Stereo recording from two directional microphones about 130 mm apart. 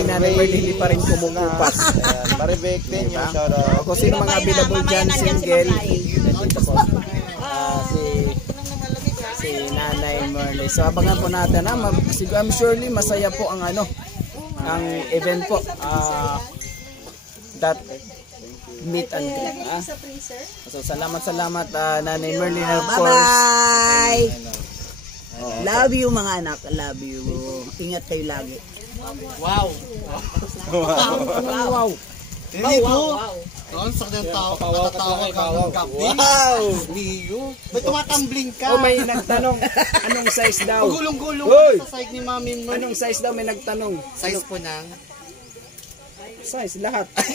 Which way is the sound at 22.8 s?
30° right (ahead or behind).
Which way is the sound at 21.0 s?
35° left (ahead or behind).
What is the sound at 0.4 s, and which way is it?
Speech, 25° left (ahead or behind).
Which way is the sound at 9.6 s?
30° left (ahead or behind).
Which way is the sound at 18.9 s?
25° left (ahead or behind).